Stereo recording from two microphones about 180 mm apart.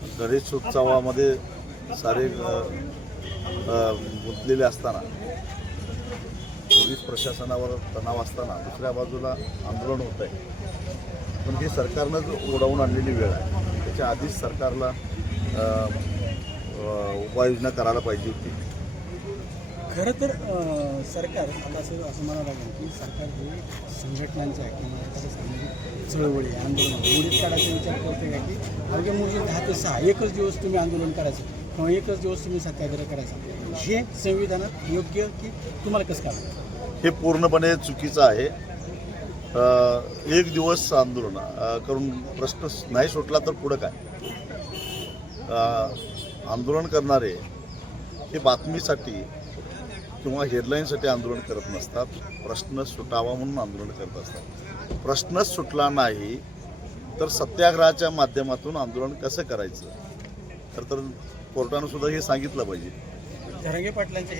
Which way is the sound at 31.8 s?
45° right (ahead or behind).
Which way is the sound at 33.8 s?
45° right (ahead or behind).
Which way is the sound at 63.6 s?
50° right (ahead or behind).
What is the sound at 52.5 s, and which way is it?
A man's voice, 5° right (ahead or behind).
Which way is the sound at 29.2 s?
45° right (ahead or behind).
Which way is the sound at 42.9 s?
5° right (ahead or behind).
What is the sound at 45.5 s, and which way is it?
A man's voice, 5° right (ahead or behind).